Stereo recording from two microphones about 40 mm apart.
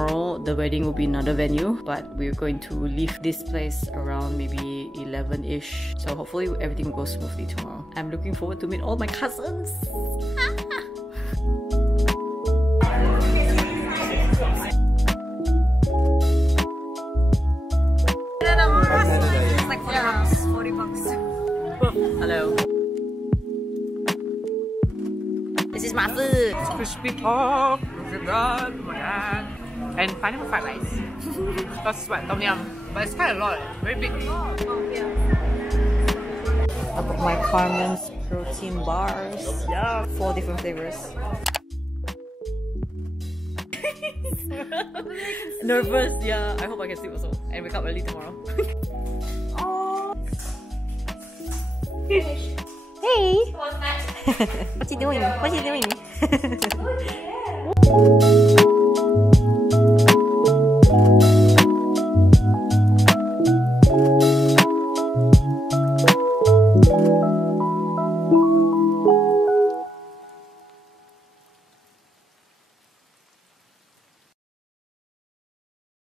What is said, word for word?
Tomorrow the wedding will be another venue, but we're going to leave this place around maybe eleven-ish. So hopefully everything will go smoothly tomorrow. I'm looking forward to meet all my cousins. It's like forty bucks. forty bucks. Hello. This is my food. It's crispy pork, oh my god, and pineapple fried rice. That's what tom yum, but it's kind of a lot, very big. I got my Carmen's protein bars. Yeah, four different flavors. Nervous, yeah. I hope I can sleep also and wake up early tomorrow. Oh. Hey. What's he doing? What's he doing?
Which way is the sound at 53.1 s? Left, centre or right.
Centre.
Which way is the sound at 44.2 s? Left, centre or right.
Centre.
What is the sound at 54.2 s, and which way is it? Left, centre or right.
Music, centre.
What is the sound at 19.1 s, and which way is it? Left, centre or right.
Music, centre.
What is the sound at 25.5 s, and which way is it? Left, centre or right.
Speech, centre.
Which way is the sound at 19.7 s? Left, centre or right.
Centre.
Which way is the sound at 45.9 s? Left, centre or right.
Left.